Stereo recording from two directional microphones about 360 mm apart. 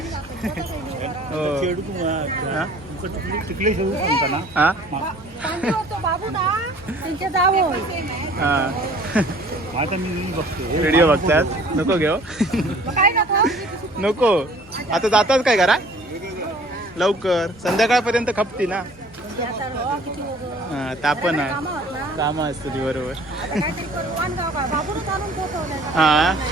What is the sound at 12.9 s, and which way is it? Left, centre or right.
Speech, right.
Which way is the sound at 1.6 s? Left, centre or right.
Centre.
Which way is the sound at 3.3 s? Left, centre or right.
Right.